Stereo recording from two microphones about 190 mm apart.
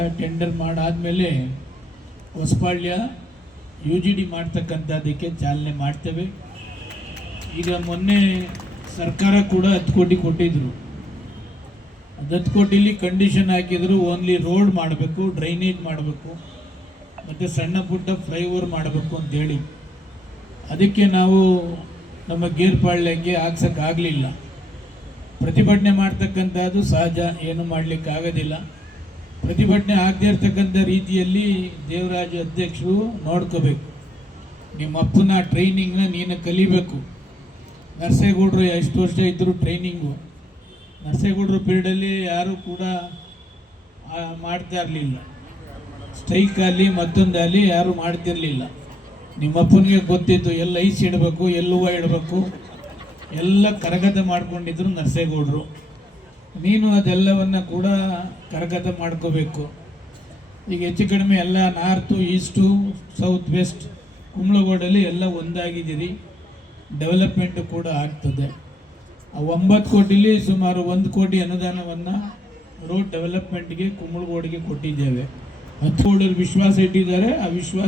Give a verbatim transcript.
Tender ಮಾಡಾದಮೇಲೆ Hosapalya U G D ಮಾಡ್ತಕ್ಕಂಥದ್ದಕ್ಕೆ ಚಾಲನೆ ಮಾಡ್ತೇವೆ. ಈಗ ಮೊನ್ನೆ ಸರ್ಕಾರ ಕೂಡ ಹತ್ತು ಕೋಟಿ ಕೊಟ್ಟಿದ್ರು. ಅದು ಹತ್ತು ಕೋಟಿಲಿ ಕಂಡೀಷನ್ ಹಾಕಿದ್ರು, ಓನ್ಲಿ ರೋಡ್ ಮಾಡಬೇಕು, ಡ್ರೈನೇಜ್ ಮಾಡಬೇಕು ಮತ್ತು ಸಣ್ಣ ಪುಟ್ಟ ಫ್ಲೈಓವರ್ ಮಾಡಬೇಕು ಅಂತೇಳಿ. ಅದಕ್ಕೆ ನಾವು ನಮ್ಮ ಗೇರ್ಪಾಳ್ಯಕ್ಕೆ ಹಾಕ್ಸೋಕ್ಕಾಗಲಿಲ್ಲ. ಪ್ರತಿಭಟನೆ ಮಾಡ್ತಕ್ಕಂಥದ್ದು ಸಹಜ, ಏನು ಮಾಡಲಿಕ್ಕಾಗೋದಿಲ್ಲ. ಪ್ರತಿಭಟನೆ ಆಗದೇ ಇರ್ತಕ್ಕಂಥ ರೀತಿಯಲ್ಲಿ ದೇವರಾಜ ಅಧ್ಯಕ್ಷರು ನೋಡ್ಕೋಬೇಕು. ನಿಮ್ಮ ಅಪ್ಪನ ಟ್ರೈನಿಂಗ್ನ ನೀನು ಕಲಿಬೇಕು. ನರಸೇಗೌಡರು ಎಷ್ಟು ವರ್ಷ ಇದ್ದರು ಟ್ರೈನಿಂಗು. ನರಸೇಗೌಡರು ಪೀರಿಯಡಲ್ಲಿ ಯಾರೂ ಕೂಡ ಮಾಡ್ತಾ ಇರಲಿಲ್ಲ. ಸ್ಟ್ರೈಕಲ್ಲಿ ಮತ್ತೊಂದಲ್ಲಿ ಯಾರೂ ಮಾಡ್ತಿರಲಿಲ್ಲ. ನಿಮ್ಮಪ್ಪನಿಗೆ ಗೊತ್ತಿತ್ತು ಎಲ್ಲ ಐಸ್ ಇಡಬೇಕು, ಎಲ್ಲುವ ಇಡಬೇಕು, ಎಲ್ಲ ಕರಗತ ಮಾಡ್ಕೊಂಡಿದ್ರು ನರಸೇಗೌಡರು. ನೀನು ಅದೆಲ್ಲವನ್ನು ಕೂಡ ಕರಗತ ಮಾಡ್ಕೋಬೇಕು. ಈಗ ಹೆಚ್ಚು ಕಡಿಮೆ ಎಲ್ಲ ನಾರ್ತು ಈಸ್ಟು ಸೌತ್ ವೆಸ್ಟ್ ಕುಂಬ್ಳಗೋಡಲ್ಲಿ ಎಲ್ಲ ಒಂದಾಗಿದ್ದೀರಿ. ಡೆವಲಪ್ಮೆಂಟು ಕೂಡ ಆಗ್ತದೆ. ಆ ಒಂಬತ್ತು ಕೋಟಿಲಿ ಸುಮಾರು ಒಂದು ಕೋಟಿ ಅನುದಾನವನ್ನು ರೋಡ್ ಡೆವಲಪ್ಮೆಂಟ್ಗೆ ಕುಂಬ್ಳಗೋಡಿಗೆ ಕೊಟ್ಟಿದ್ದೇವೆ. ಹತ್ತು ಕೋಟಿ ವಿಶ್ವಾಸ ಇಟ್ಟಿದ್ದಾರೆ. ಆ ವಿಶ್ವಾಸ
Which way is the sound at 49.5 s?
40° left (ahead or behind).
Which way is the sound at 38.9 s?
40° left (ahead or behind).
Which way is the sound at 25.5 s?
40° left (ahead or behind).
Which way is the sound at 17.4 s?
40° left (ahead or behind).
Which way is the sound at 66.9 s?
40° left (ahead or behind).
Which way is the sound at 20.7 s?
40° left (ahead or behind).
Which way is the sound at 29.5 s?
40° left (ahead or behind).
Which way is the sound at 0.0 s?
35° left (ahead or behind).